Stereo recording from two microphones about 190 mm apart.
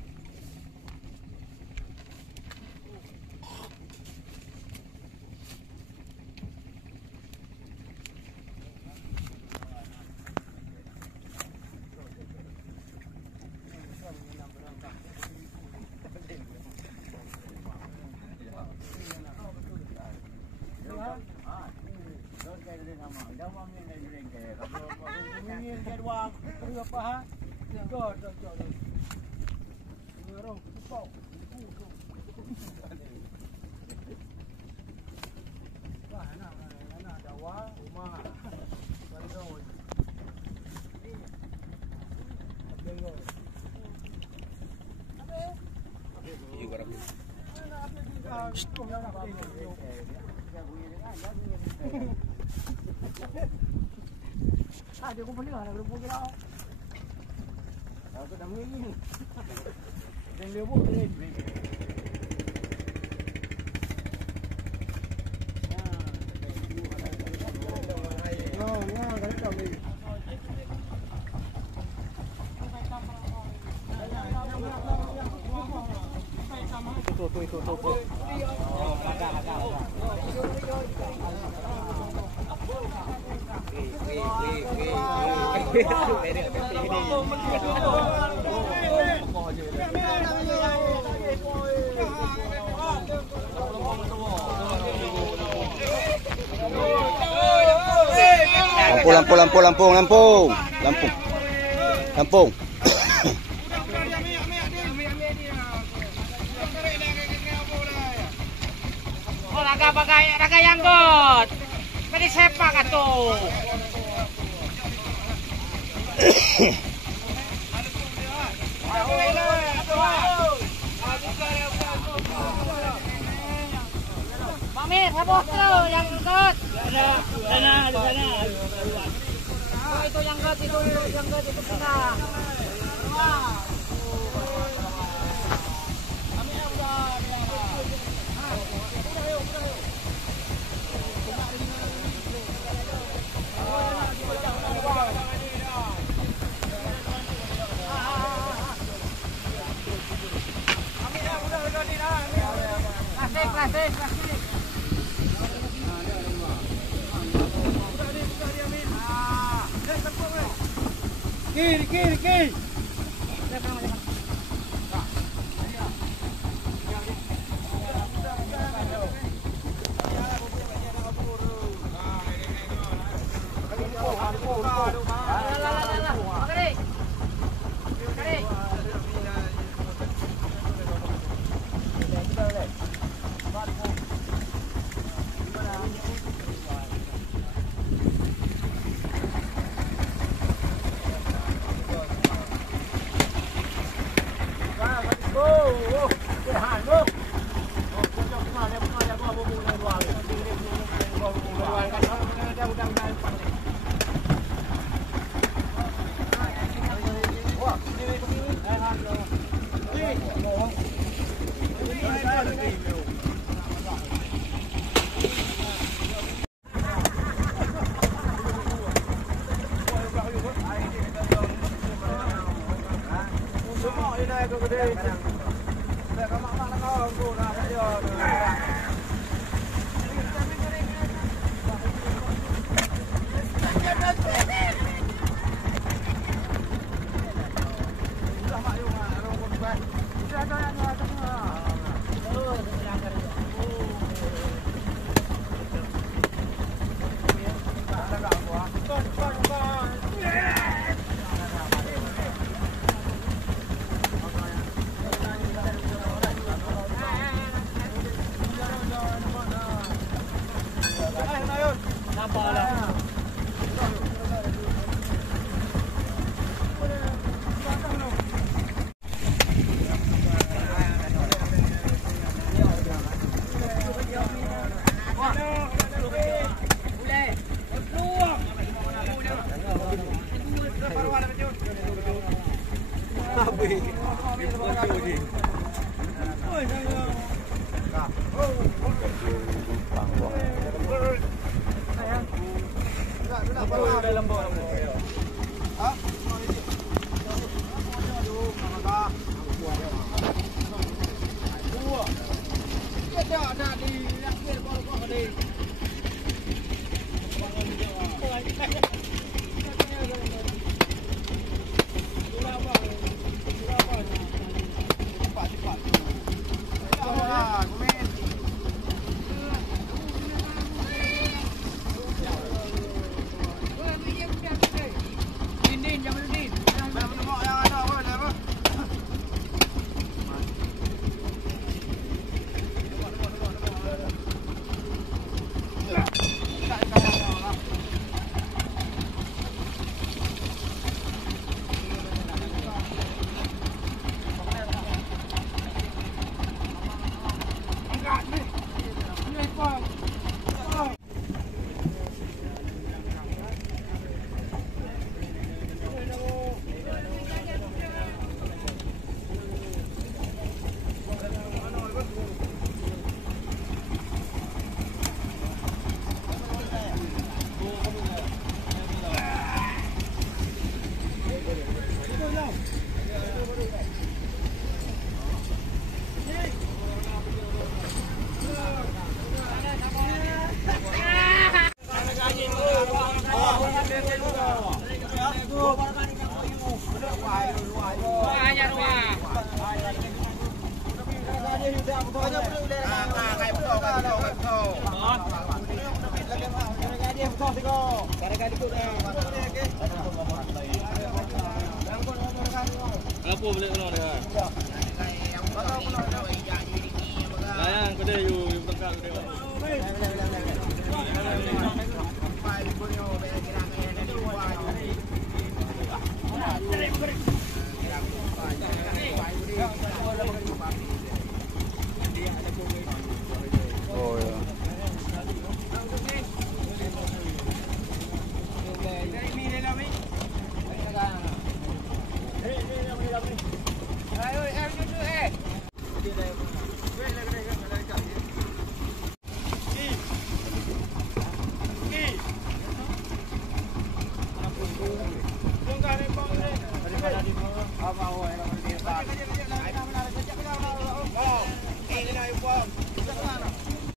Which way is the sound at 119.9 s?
Centre (ahead or behind).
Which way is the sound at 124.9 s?
25° left (ahead or behind).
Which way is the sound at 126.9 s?
40° right (ahead or behind).